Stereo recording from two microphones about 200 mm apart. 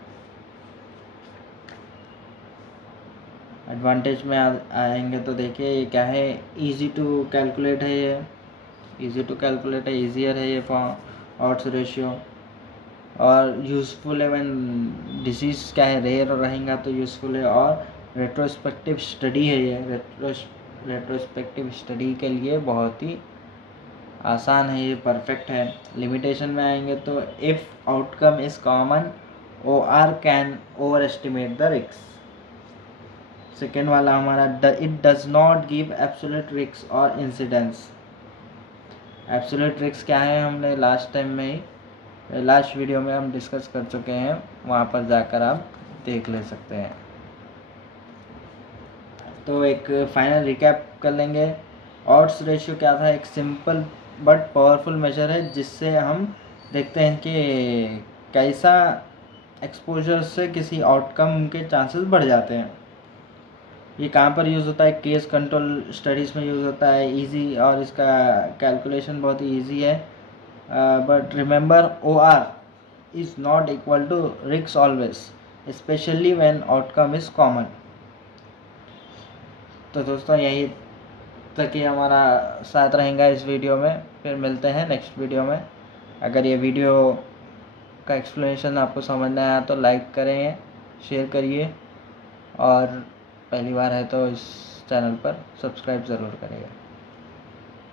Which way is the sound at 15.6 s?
30° left (ahead or behind).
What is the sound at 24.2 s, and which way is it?
Speech, 25° left (ahead or behind).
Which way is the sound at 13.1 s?
25° left (ahead or behind).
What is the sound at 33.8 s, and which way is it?
Speech, 30° left (ahead or behind).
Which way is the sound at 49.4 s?
25° left (ahead or behind).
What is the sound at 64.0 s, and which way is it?
Speech, 25° left (ahead or behind).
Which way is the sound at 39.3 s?
30° left (ahead or behind).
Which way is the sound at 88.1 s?
20° left (ahead or behind).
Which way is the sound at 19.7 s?
25° left (ahead or behind).